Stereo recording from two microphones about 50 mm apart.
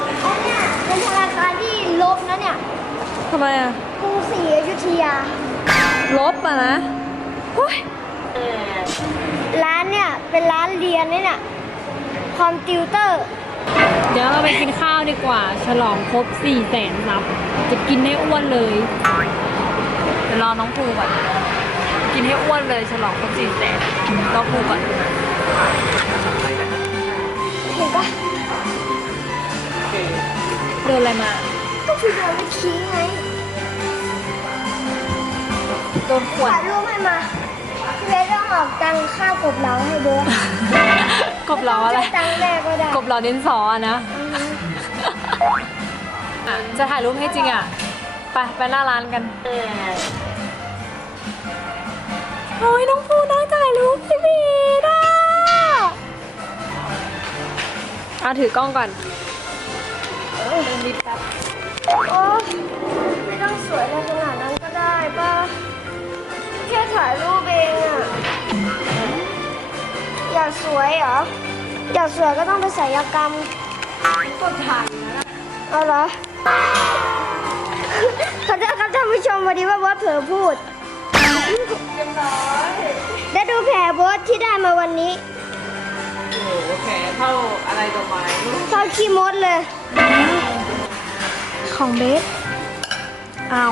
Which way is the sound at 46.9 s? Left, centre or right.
Centre.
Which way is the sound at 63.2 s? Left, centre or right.
Right.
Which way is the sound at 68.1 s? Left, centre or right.
Centre.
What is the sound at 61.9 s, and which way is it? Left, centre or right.
Music, centre.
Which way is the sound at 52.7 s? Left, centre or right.
Centre.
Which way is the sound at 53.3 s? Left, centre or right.
Centre.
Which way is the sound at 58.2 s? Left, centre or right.
Centre.